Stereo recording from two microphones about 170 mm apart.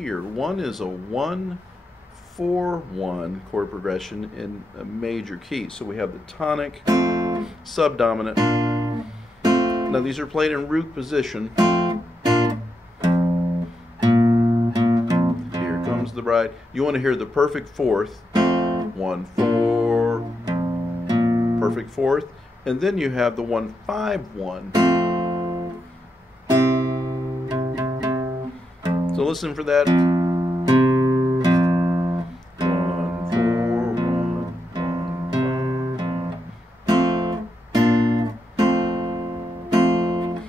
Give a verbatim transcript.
here. One is a one, four, one chord progression in a major key. So we have the tonic, subdominant. Now these are played in root position. Here comes the right. You want to hear the perfect fourth. One, four, perfect fourth. And then you have the one, five, one. So listen for that. One, four, one, one, one.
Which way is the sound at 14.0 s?
20° right (ahead or behind).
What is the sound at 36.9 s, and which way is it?
Guitar, 20° right (ahead or behind).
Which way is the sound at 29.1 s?
5° left (ahead or behind).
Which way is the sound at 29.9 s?
25° right (ahead or behind).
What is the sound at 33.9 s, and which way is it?
Music, 25° right (ahead or behind).